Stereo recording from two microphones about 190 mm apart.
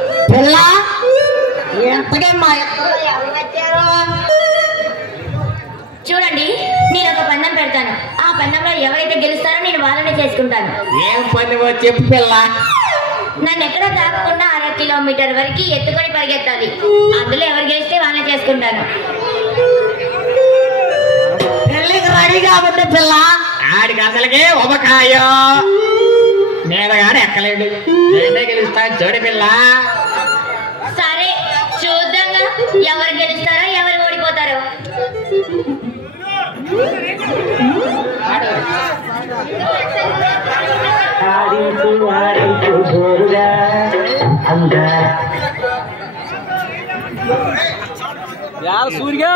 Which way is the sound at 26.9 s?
35° right (ahead or behind).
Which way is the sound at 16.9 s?
30° right (ahead or behind).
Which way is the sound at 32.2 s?
35° right (ahead or behind).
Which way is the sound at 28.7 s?
35° right (ahead or behind).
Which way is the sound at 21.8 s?
40° right (ahead or behind).